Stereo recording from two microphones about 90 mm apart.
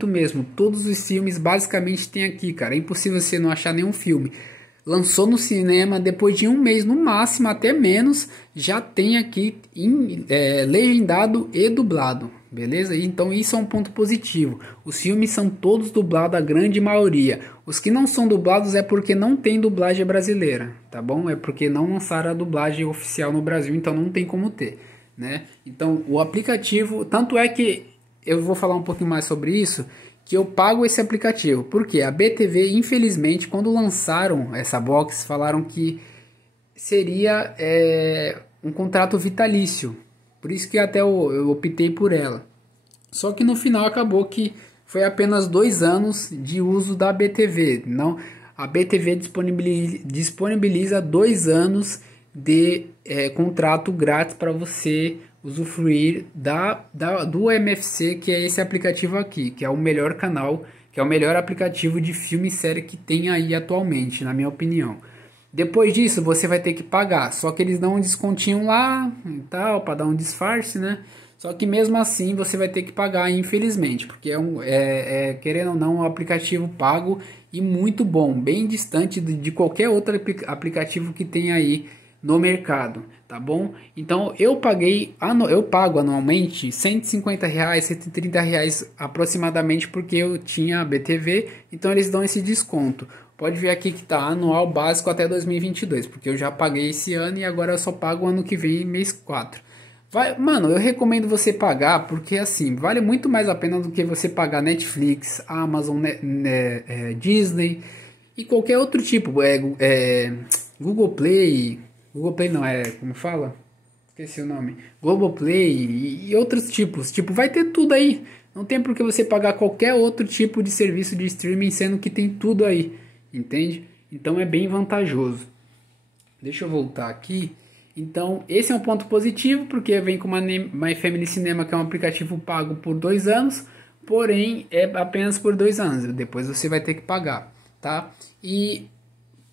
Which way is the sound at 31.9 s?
50° left (ahead or behind).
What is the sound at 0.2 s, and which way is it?
Speech, 25° left (ahead or behind).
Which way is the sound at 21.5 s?
25° left (ahead or behind).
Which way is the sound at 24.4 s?
25° right (ahead or behind).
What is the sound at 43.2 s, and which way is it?
Speech, 90° left.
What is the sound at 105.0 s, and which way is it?
Speech, 35° left (ahead or behind).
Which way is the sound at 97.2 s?
45° left (ahead or behind).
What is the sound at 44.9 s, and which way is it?
Speech, 75° left (ahead or behind).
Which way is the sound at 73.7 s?
70° right (ahead or behind).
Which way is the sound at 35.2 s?
45° left (ahead or behind).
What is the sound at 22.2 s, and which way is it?
Speech, 10° left (ahead or behind).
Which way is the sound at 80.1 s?
30° right (ahead or behind).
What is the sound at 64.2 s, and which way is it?
Speech, 25° right (ahead or behind).